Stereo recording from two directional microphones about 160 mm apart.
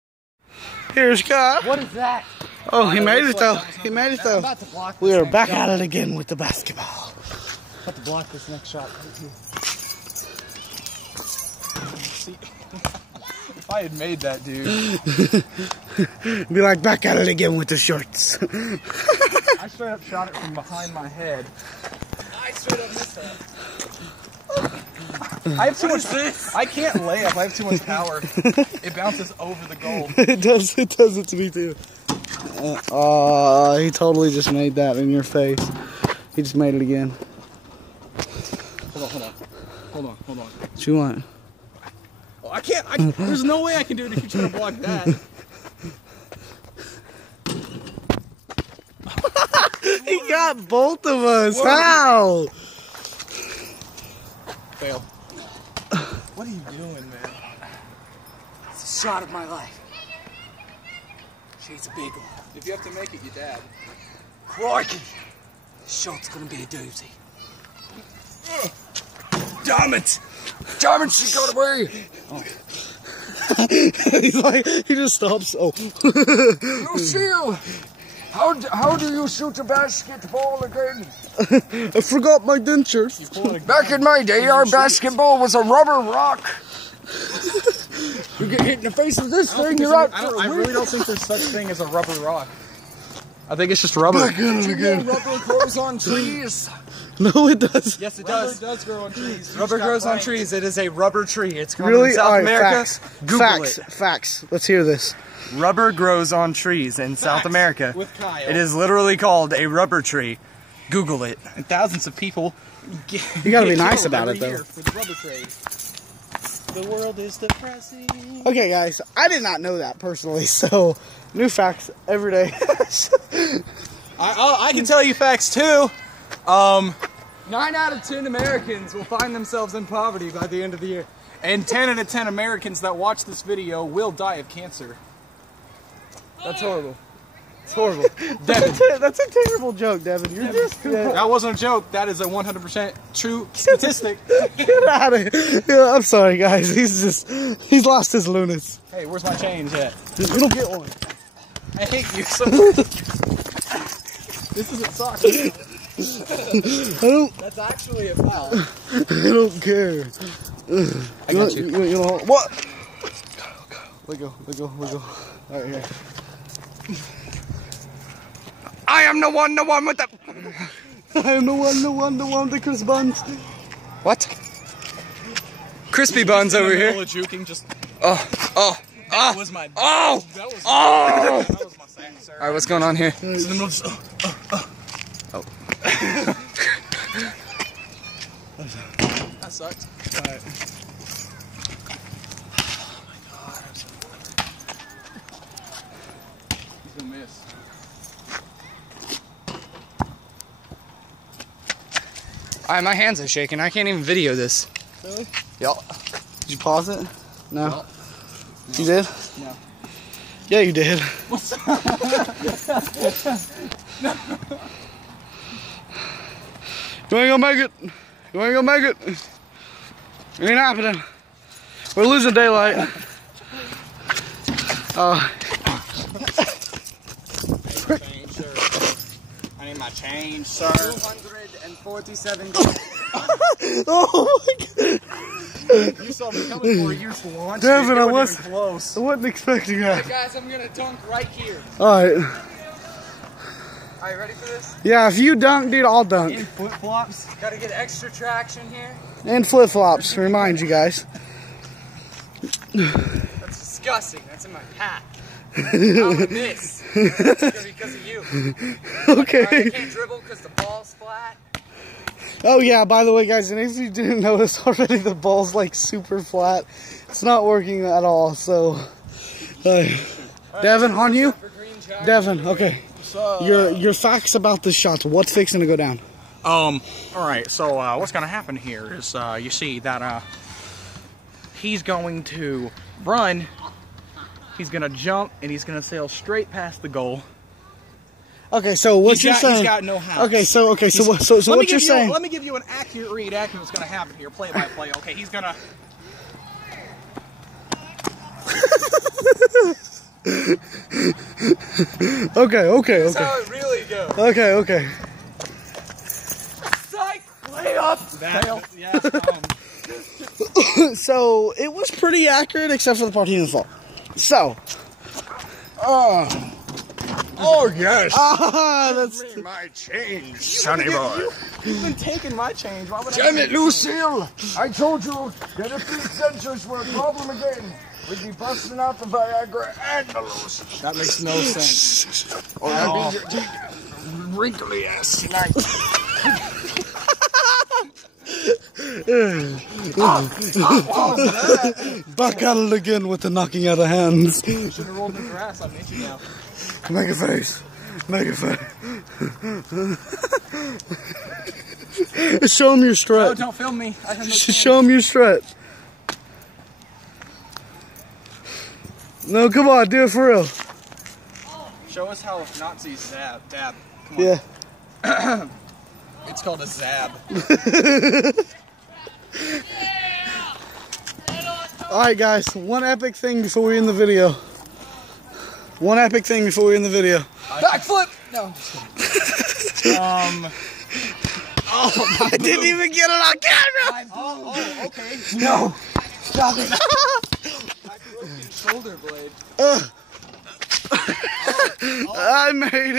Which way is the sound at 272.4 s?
50° left (ahead or behind).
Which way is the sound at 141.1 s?
5° left (ahead or behind).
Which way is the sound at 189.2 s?
15° left (ahead or behind).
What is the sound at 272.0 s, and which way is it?
Speech, 30° left (ahead or behind).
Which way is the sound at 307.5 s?
10° left (ahead or behind).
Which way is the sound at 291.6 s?
60° left (ahead or behind).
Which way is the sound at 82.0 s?
20° right (ahead or behind).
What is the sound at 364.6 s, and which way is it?
Throat clearing, centre (ahead or behind).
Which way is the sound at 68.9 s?
40° right (ahead or behind).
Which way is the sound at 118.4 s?
45° left (ahead or behind).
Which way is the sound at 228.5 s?
60° right (ahead or behind).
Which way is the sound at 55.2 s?
25° right (ahead or behind).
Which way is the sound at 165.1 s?
15° right (ahead or behind).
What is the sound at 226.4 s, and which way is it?
Horse, 15° left (ahead or behind).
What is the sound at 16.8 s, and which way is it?
Speech, 25° left (ahead or behind).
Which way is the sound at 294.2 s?
15° left (ahead or behind).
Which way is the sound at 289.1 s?
60° left (ahead or behind).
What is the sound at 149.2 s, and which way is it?
Speech, 50° right (ahead or behind).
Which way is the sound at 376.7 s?
Centre (ahead or behind).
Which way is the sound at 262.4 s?
55° left (ahead or behind).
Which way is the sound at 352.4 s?
30° left (ahead or behind).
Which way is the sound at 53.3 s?
60° left (ahead or behind).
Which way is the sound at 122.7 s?
25° right (ahead or behind).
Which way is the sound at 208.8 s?
15° right (ahead or behind).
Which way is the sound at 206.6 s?
Centre (ahead or behind).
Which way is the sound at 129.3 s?
Centre (ahead or behind).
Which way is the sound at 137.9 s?
5° right (ahead or behind).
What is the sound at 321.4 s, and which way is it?
Speech, 25° right (ahead or behind).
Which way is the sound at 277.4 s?
10° right (ahead or behind).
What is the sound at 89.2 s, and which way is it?
Speech, 30° left (ahead or behind).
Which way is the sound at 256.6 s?
15° left (ahead or behind).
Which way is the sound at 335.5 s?
45° right (ahead or behind).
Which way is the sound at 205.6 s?
20° right (ahead or behind).